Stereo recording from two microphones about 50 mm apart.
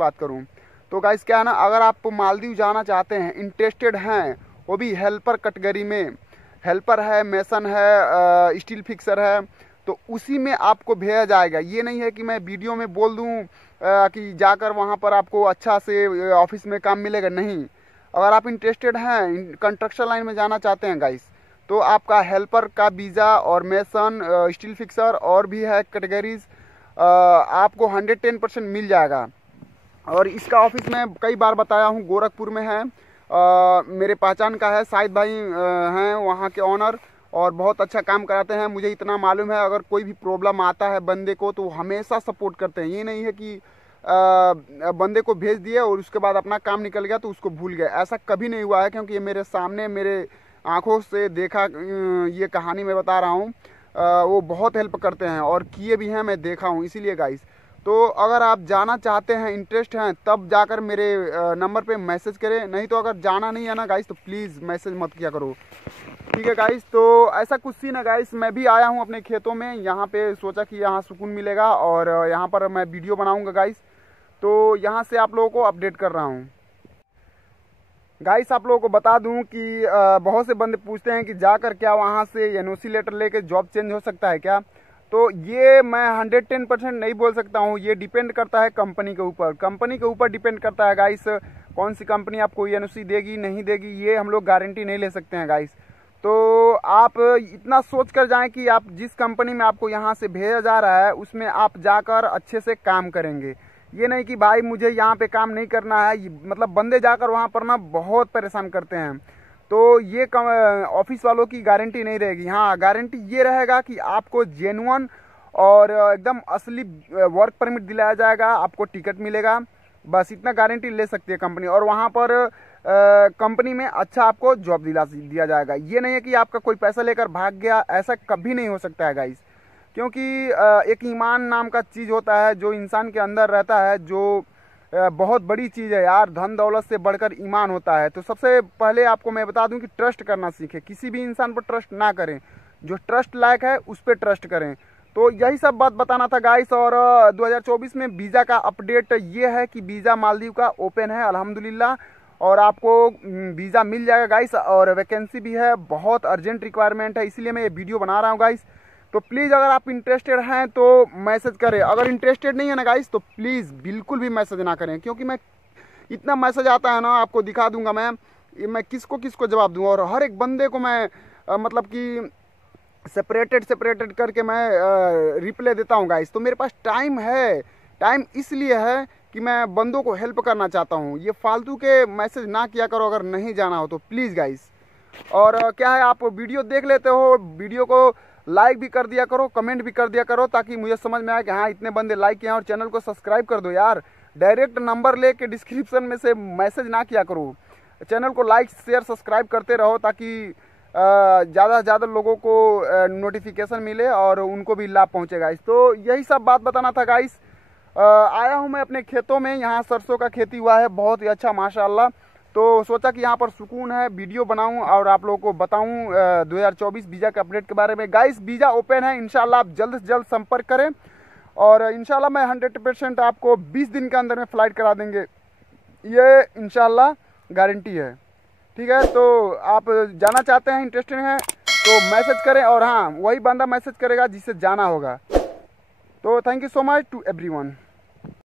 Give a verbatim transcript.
बात करूं तो गाइस क्या है ना, अगर आप मालदीव जाना चाहते हैं, इंटरेस्टेड हैं, वो भी हेल्पर कैटेगरी में, हेल्पर है, मेसन है, स्टील फिक्सर है, तो उसी में आपको भेजा जाएगा। ये नहीं है कि मैं वीडियो में बोल दूं कि जाकर वहाँ पर आपको अच्छा से ऑफिस में काम मिलेगा, नहीं। अगर आप इंटरेस्टेड हैं, कंस्ट्रक्शन लाइन में जाना चाहते हैं गाइस, तो आपका हेल्पर का वीज़ा और मेसन, स्टील फिक्सर और भी है कैटेगरीज, आपको हंड्रेड टेन परसेंट मिल जाएगा। और इसका ऑफिस में कई बार बताया हूँ, गोरखपुर में है, आ, मेरे पहचान का है, शाहिद भाई हैं वहाँ के ऑनर, और बहुत अच्छा काम कराते हैं। मुझे इतना मालूम है, अगर कोई भी प्रॉब्लम आता है बंदे को तो हमेशा सपोर्ट करते हैं। ये नहीं है कि आ, बंदे को भेज दिए और उसके बाद अपना काम निकल गया तो उसको भूल गए, ऐसा कभी नहीं हुआ है, क्योंकि ये मेरे सामने मेरे आंखों से देखा ये कहानी मैं बता रहा हूँ। वो बहुत हेल्प करते हैं और किए भी हैं, मैं देखा हूँ। इसीलिए गाइस, तो अगर आप जाना चाहते हैं, इंटरेस्ट हैं, तब जाकर मेरे नंबर पे मैसेज करें, नहीं तो अगर जाना नहीं है ना गाइस तो प्लीज़ मैसेज मत किया करो, ठीक है गाइस। तो ऐसा कुछ सीन है गाइस, मैं भी आया हूँ अपने खेतों में, यहाँ पे सोचा कि यहाँ सुकून मिलेगा और यहाँ पर मैं वीडियो बनाऊँगा गाइस, तो यहाँ से आप लोगों को अपडेट कर रहा हूँ। गाइस आप लोगों को बता दूं कि बहुत से बंदे पूछते हैं कि जाकर क्या वहाँ से एन ओ सी लेटर लेके जॉब चेंज हो सकता है क्या, तो ये मैं हंड्रेड टेन परसेंट नहीं बोल सकता हूँ। ये डिपेंड करता है कंपनी के ऊपर, कंपनी के ऊपर डिपेंड करता है गाइस, कौन सी कंपनी आपको एन ओ सी देगी नहीं देगी, ये हम लोग गारंटी नहीं ले सकते हैं गाइस। तो आप इतना सोच कर जाएँ कि आप जिस कंपनी में आपको यहाँ से भेजा जा रहा है उसमें आप जाकर अच्छे से काम करेंगे। ये नहीं कि भाई मुझे यहाँ पे काम नहीं करना है, मतलब बंदे जाकर वहाँ पर ना बहुत परेशान करते हैं, तो ये ऑफिस वालों की गारंटी नहीं रहेगी। हाँ, गारंटी ये रहेगा कि आपको जेन्युइन और एकदम असली वर्क परमिट दिलाया जाएगा, आपको टिकट मिलेगा, बस इतना गारंटी ले सकती है कंपनी। और वहाँ पर कंपनी में अच्छा आपको जॉब दिला दिया जाएगा। ये नहीं है कि आपका कोई पैसा लेकर भाग गया, ऐसा कभी नहीं हो सकता है गाइस, क्योंकि एक ईमान नाम का चीज़ होता है जो इंसान के अंदर रहता है, जो बहुत बड़ी चीज़ है यार, धन दौलत से बढ़कर ईमान होता है। तो सबसे पहले आपको मैं बता दूं कि ट्रस्ट करना सीखें, किसी भी इंसान पर ट्रस्ट ना करें, जो ट्रस्ट लायक है उस पर ट्रस्ट करें। तो यही सब बात बताना था गाइस। और दो हज़ार चौबीस में वीज़ा का अपडेट ये है कि वीज़ा मालदीव का ओपन है अल्हम्दुलिल्लाह, और आपको वीज़ा मिल जाएगा गाइस, और वैकेंसी भी है, बहुत अर्जेंट रिक्वायरमेंट है, इसीलिए मैं ये वीडियो बना रहा हूँ गाइस। तो प्लीज़ अगर आप इंटरेस्टेड हैं तो मैसेज करें, अगर इंटरेस्टेड नहीं है ना गाइस तो प्लीज़ बिल्कुल भी मैसेज ना करें, क्योंकि मैं इतना मैसेज आता है ना, आपको दिखा दूंगा मैं मैं किसको किसको जवाब दूंगा, और हर एक बंदे को मैं आ, मतलब कि सेपरेटेड सेपरेटेड करके मैं रिप्लाई देता हूँ गाइस। तो मेरे पास टाइम है, टाइम इसलिए है कि मैं बंदों को हेल्प करना चाहता हूँ। ये फालतू के मैसेज ना किया करो अगर नहीं जाना हो तो प्लीज़ गाइस। और क्या है, आप वीडियो देख लेते हो, वीडियो को लाइक भी कर दिया करो, कमेंट भी कर दिया करो, ताकि मुझे समझ में आए कि हाँ इतने बंदे लाइक किए हैं, और चैनल को सब्सक्राइब कर दो यार। डायरेक्ट नंबर लेके डिस्क्रिप्शन में से मैसेज ना किया करो, चैनल को लाइक शेयर सब्सक्राइब करते रहो, ताकि ज़्यादा से ज़्यादा लोगों को नोटिफिकेशन मिले और उनको भी लाभ पहुँचे गाइस। तो यही सब बात बताना था गाइस। आया हूँ मैं अपने खेतों में, यहाँ सरसों का खेती हुआ है बहुत ही अच्छा माशाल्लाह, तो सोचा कि यहाँ पर सुकून है, वीडियो बनाऊं और आप लोगों को बताऊं दो हज़ार चौबीस वीज़ा के अपडेट के बारे में। गाइस वीज़ा ओपन है, इंशाल्लाह आप जल्द से जल्द संपर्क करें, और इंशाल्लाह मैं हंड्रेड परसेंट आपको बीस दिन के अंदर में फ़्लाइट करा देंगे, ये इंशाल्लाह गारंटी है, ठीक है। तो आप जाना चाहते हैं, इंटरेस्टेड हैं तो मैसेज करें, और हाँ वही बंदा मैसेज करेगा जिससे जाना होगा। तो thank you so much to everyone.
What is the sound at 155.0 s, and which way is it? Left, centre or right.
Speech, right.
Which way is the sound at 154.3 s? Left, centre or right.
Centre.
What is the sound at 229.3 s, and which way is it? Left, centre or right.
Speech, right.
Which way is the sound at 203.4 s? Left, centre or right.
Right.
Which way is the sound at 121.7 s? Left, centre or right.
Right.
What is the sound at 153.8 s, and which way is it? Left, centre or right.
Speech, right.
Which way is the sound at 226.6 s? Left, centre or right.
Centre.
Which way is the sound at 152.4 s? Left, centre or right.
Right.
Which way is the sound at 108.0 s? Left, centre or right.
Right.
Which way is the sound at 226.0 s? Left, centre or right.
Right.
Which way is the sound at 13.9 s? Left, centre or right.
Right.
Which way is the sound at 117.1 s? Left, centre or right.
Right.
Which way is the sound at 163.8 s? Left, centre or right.
Centre.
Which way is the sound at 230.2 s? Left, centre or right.
Centre.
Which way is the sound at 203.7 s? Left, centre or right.
Centre.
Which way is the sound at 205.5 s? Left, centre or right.
Right.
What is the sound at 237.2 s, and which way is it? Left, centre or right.
Speech, centre.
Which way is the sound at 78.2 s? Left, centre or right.
Right.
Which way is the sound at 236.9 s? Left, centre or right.
Right.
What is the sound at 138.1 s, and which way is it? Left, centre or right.
Speech, right.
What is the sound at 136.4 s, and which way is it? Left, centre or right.
Speech, right.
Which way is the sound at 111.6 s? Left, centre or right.
Right.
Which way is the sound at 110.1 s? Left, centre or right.
Right.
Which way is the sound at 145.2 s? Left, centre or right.
Right.